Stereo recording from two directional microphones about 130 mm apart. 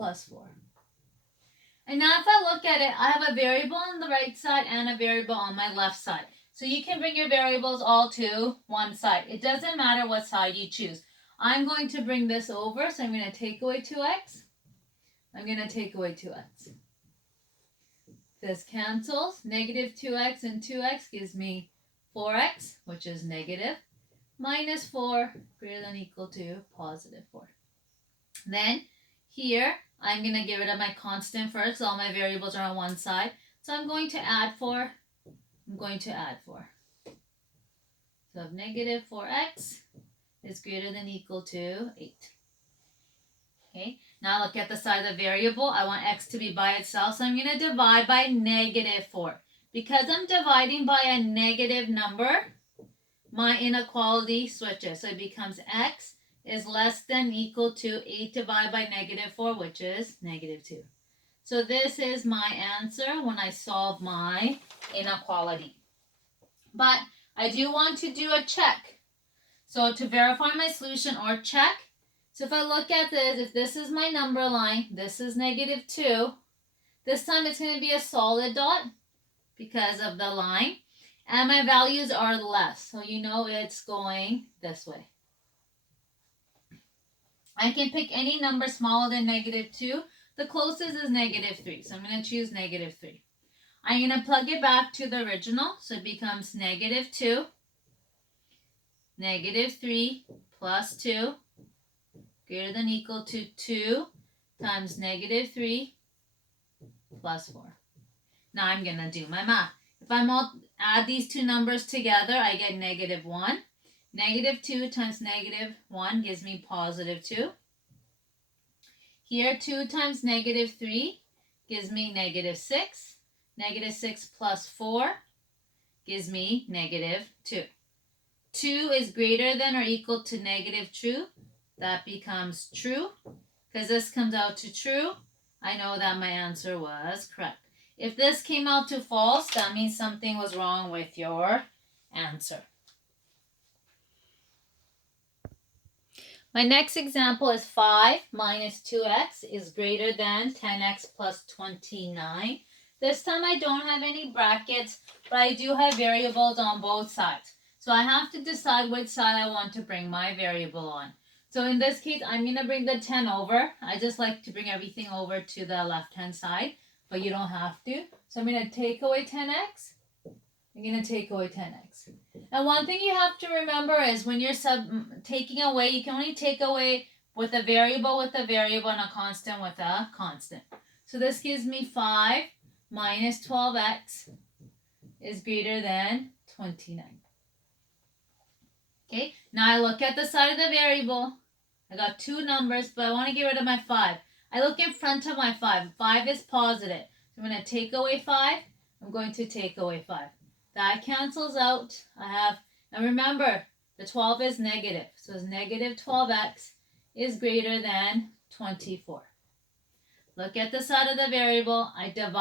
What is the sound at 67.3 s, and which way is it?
Speech, 40° left (ahead or behind).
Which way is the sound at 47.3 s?
35° left (ahead or behind).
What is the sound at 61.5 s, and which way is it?
Speech, 35° left (ahead or behind).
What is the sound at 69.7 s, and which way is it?
Speech, 35° left (ahead or behind).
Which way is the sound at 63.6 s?
35° left (ahead or behind).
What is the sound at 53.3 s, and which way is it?
Speech, 35° left (ahead or behind).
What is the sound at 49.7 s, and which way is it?
Speech, 35° left (ahead or behind).